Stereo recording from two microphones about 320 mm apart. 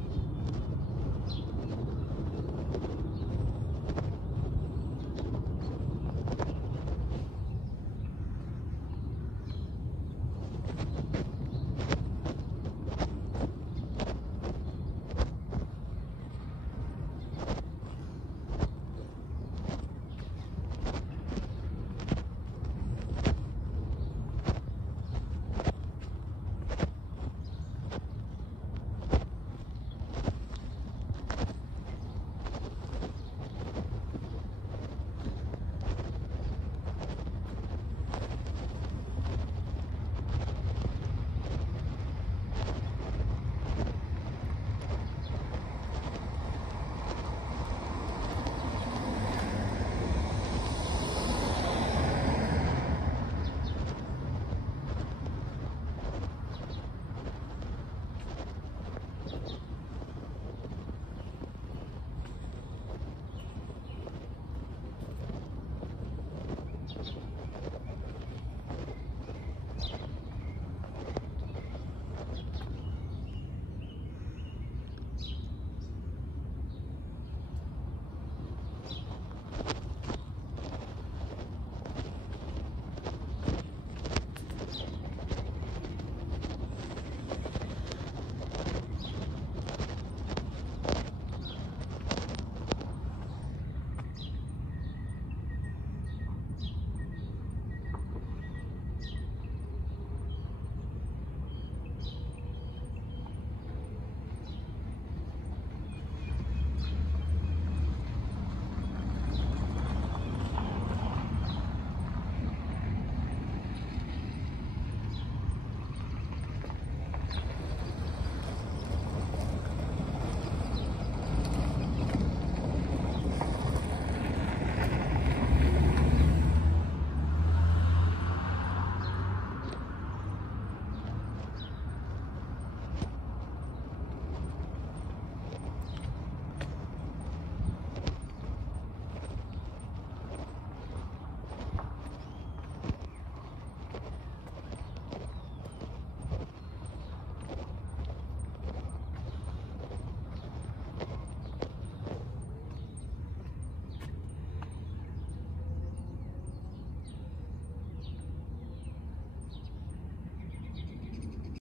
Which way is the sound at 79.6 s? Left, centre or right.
Left.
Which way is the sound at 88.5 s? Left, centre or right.
Left.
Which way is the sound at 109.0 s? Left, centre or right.
Centre.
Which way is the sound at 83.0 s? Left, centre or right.
Left.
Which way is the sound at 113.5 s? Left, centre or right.
Right.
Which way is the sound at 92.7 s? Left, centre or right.
Left.